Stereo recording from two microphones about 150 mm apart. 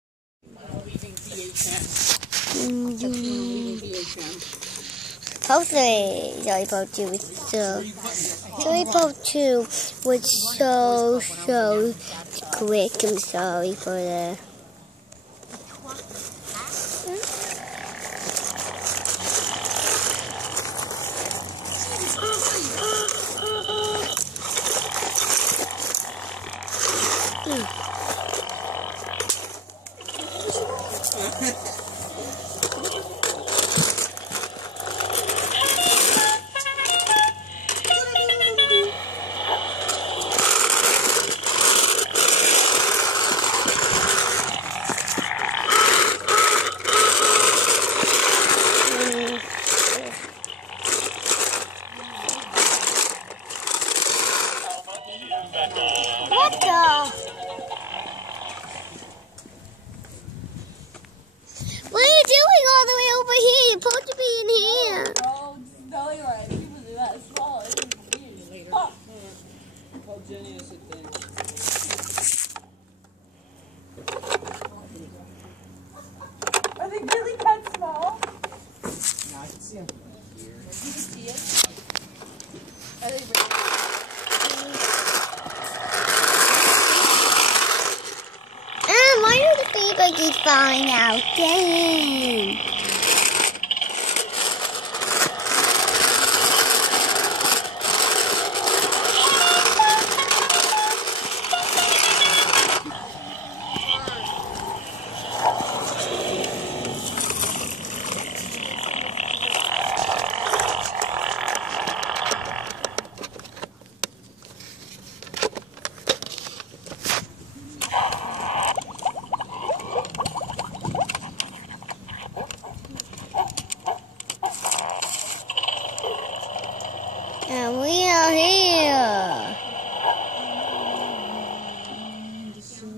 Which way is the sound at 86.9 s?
35° left (ahead or behind).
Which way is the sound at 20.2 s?
10° left (ahead or behind).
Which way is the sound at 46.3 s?
10° left (ahead or behind).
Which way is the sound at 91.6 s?
55° left (ahead or behind).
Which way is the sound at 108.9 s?
50° left (ahead or behind).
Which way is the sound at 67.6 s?
55° right (ahead or behind).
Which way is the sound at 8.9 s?
Centre (ahead or behind).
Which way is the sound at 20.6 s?
25° left (ahead or behind).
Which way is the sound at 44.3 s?
20° left (ahead or behind).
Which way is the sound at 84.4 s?
20° left (ahead or behind).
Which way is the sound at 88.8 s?
Centre (ahead or behind).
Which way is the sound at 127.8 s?
5° left (ahead or behind).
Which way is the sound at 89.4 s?
35° left (ahead or behind).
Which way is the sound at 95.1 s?
15° left (ahead or behind).